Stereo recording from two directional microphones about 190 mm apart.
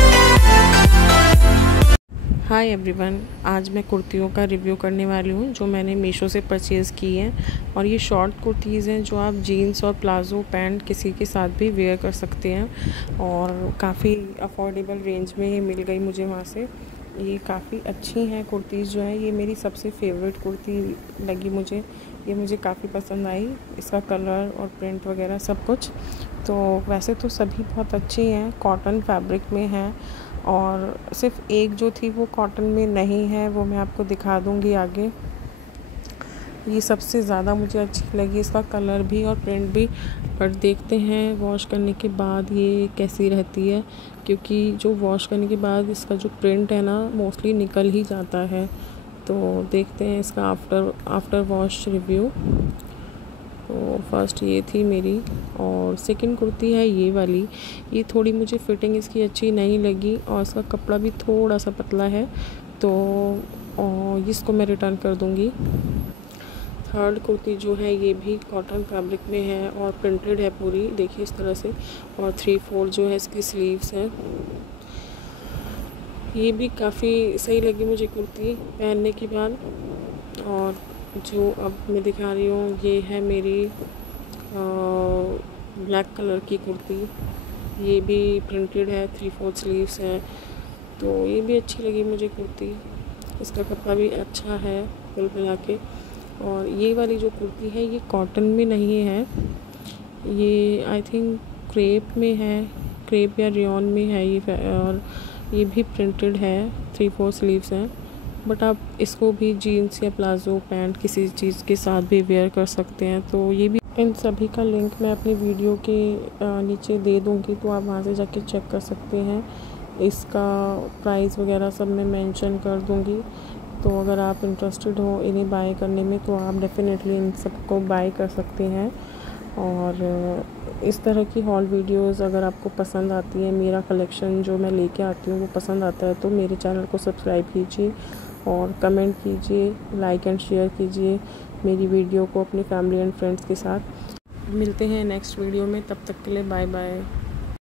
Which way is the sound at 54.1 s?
35° left (ahead or behind).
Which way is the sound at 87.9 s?
45° left (ahead or behind).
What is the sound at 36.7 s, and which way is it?
A woman's voice, 35° left (ahead or behind).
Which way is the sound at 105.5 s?
45° left (ahead or behind).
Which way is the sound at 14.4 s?
50° left (ahead or behind).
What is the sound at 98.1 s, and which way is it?
Speech, 45° left (ahead or behind).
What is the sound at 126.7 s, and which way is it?
Speech, 20° left (ahead or behind).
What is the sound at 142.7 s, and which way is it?
Speech, 15° left (ahead or behind).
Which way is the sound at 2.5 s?
45° left (ahead or behind).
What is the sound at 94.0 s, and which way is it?
Speech, 40° left (ahead or behind).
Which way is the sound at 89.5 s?
45° left (ahead or behind).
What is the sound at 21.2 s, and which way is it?
A woman's voice, 35° left (ahead or behind).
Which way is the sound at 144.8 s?
25° left (ahead or behind).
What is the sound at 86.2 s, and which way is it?
Speech, 45° left (ahead or behind).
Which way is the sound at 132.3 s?
10° left (ahead or behind).